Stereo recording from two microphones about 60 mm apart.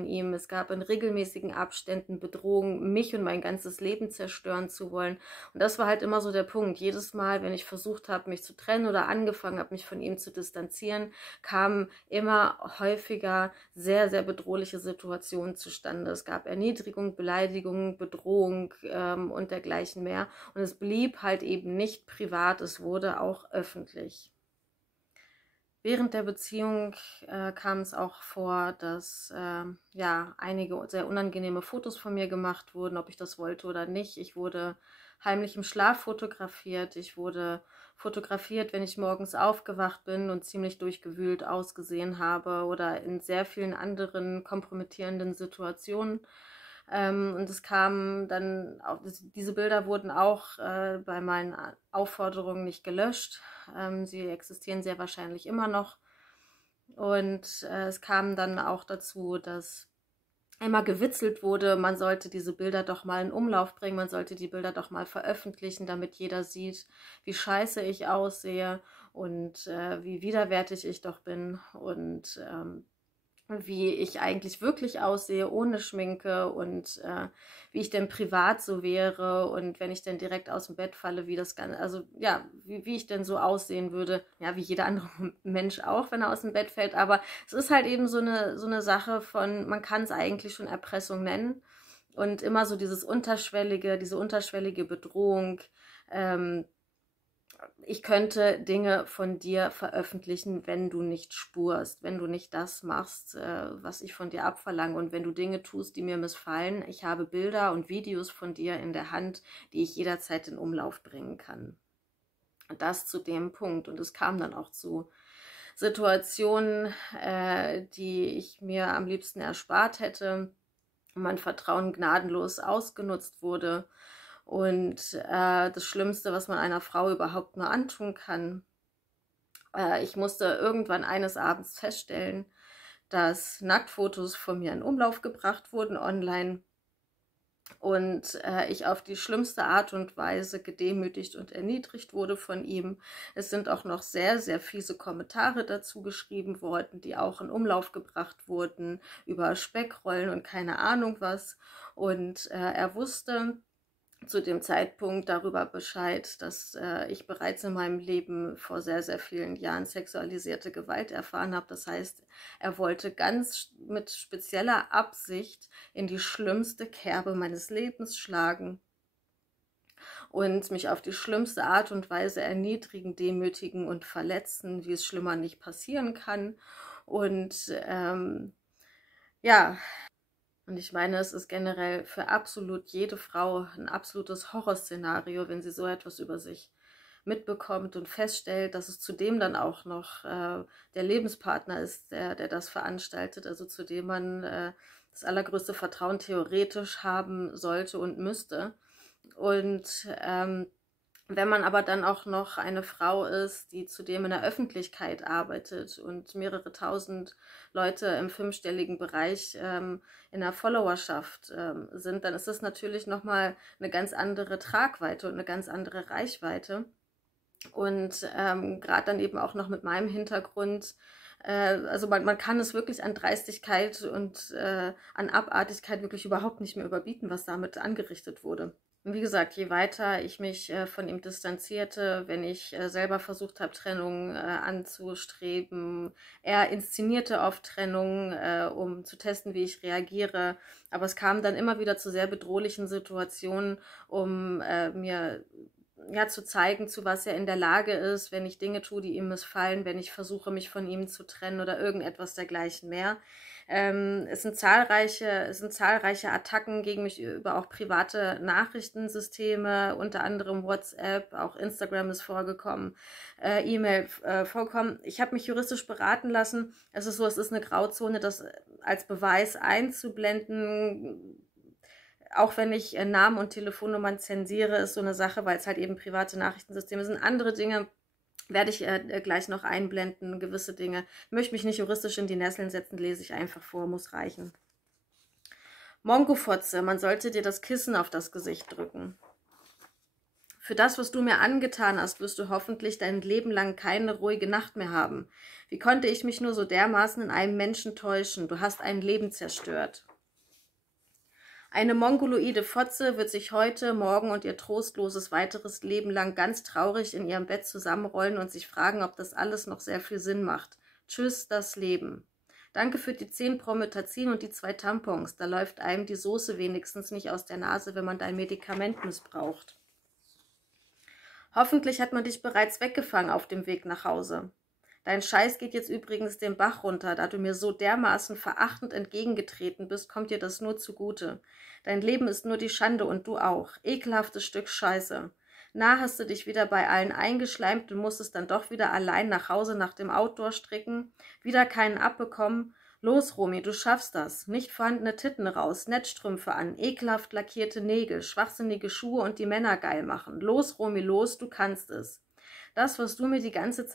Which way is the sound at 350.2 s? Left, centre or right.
Centre.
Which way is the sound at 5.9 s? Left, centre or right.
Centre.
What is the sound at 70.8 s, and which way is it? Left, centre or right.
Speech, centre.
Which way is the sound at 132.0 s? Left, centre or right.
Centre.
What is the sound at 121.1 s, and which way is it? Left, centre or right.
Speech, right.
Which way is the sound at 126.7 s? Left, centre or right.
Centre.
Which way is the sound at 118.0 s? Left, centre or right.
Centre.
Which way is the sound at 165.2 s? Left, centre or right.
Centre.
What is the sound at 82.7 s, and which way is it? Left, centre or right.
Speech, centre.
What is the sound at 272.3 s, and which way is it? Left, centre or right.
Speech, centre.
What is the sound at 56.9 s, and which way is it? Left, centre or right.
Speech, centre.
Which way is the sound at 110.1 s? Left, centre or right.
Centre.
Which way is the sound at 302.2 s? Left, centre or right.
Centre.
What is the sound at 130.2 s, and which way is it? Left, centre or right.
Speech, centre.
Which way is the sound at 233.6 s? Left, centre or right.
Centre.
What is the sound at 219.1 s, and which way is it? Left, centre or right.
Speech, centre.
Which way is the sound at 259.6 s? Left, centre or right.
Centre.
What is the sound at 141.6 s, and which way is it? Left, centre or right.
Speech, centre.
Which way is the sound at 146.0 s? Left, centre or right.
Centre.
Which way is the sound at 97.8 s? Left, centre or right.
Centre.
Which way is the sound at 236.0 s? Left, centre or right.
Centre.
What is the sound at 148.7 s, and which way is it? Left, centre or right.
Speech, centre.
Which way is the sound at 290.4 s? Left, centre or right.
Centre.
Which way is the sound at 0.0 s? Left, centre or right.
Centre.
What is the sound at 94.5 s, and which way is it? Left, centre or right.
Speech, centre.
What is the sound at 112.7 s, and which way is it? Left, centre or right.
Speech, centre.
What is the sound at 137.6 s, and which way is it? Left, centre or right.
Speech, centre.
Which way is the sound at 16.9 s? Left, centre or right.
Centre.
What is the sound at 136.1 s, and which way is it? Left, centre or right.
Speech, centre.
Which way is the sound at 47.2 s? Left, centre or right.
Centre.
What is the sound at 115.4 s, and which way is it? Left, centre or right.
Speech, centre.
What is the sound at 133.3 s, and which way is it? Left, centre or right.
Speech, centre.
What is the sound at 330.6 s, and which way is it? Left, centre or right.
Speech, centre.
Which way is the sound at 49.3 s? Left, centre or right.
Right.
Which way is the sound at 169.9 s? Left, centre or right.
Centre.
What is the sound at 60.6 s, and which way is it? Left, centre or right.
Speech, centre.